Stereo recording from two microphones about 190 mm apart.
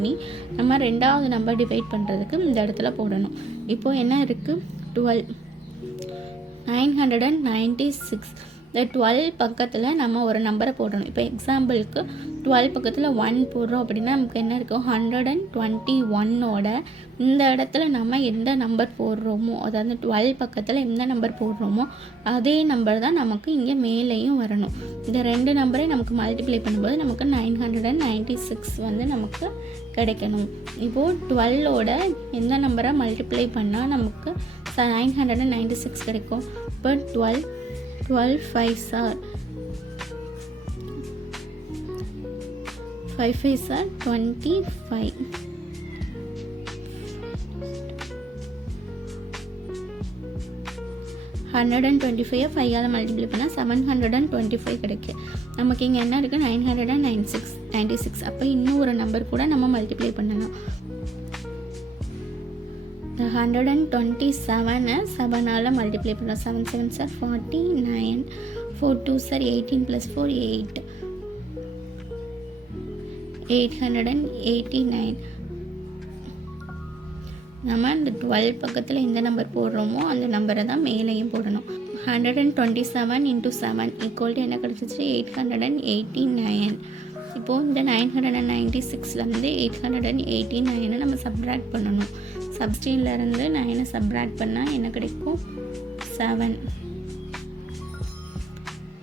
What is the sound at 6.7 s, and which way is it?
A woman's voice, 30° right (ahead or behind).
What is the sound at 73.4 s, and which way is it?
A woman's voice, 35° right (ahead or behind).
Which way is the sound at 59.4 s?
35° right (ahead or behind).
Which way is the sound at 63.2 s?
35° right (ahead or behind).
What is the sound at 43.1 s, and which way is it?
A woman's voice, 35° right (ahead or behind).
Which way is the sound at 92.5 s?
35° right (ahead or behind).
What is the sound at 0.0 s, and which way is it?
A woman's voice, 30° right (ahead or behind).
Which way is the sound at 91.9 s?
Centre (ahead or behind).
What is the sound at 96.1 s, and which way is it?
A woman's voice, 40° right (ahead or behind).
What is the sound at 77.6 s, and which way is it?
A woman's voice, 35° right (ahead or behind).